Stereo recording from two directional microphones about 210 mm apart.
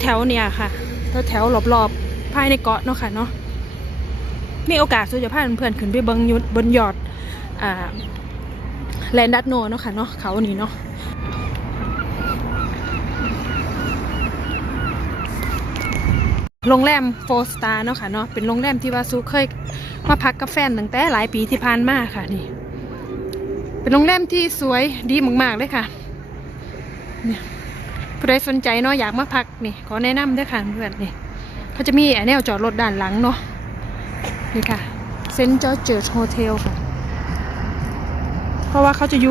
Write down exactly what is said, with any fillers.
แถวเนี่ยค่ะแถวรอบๆภายในเกาะเนาะค่ะเนาะมีโอกาสสุจะพาเพื่อนๆขึ้นไปเบิ่งยุดบนยอดอ่าแลนดัตโนเนาะค่ะเนาะเขานี่เนาะโรงแรมโฟร์สตาร์เนาะค่ะเนาะเป็นโรงแรมที่ว่าซูเคยมาพักกับแฟนตั้งแต่หลายปีที่ผ่านมาค่ะนี่เป็นโรงแรมที่สวยดีมากๆเลยค่ะเนี่ยผู้ใดสนใจเนาะอยากมาพักนี่ขอแนะนำด้วยค่ะเพื่อนนี่เขาจะมีแนวจอดรถด้านหลังเนาะนี่ค่ะเซนต์จอร์จโฮเทลค่ะเพราะว่าเขาจะอยู่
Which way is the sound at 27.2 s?
55° left (ahead or behind).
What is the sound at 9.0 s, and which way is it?
Speech, 15° left (ahead or behind).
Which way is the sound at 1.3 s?
20° left (ahead or behind).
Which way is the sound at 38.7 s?
10° right (ahead or behind).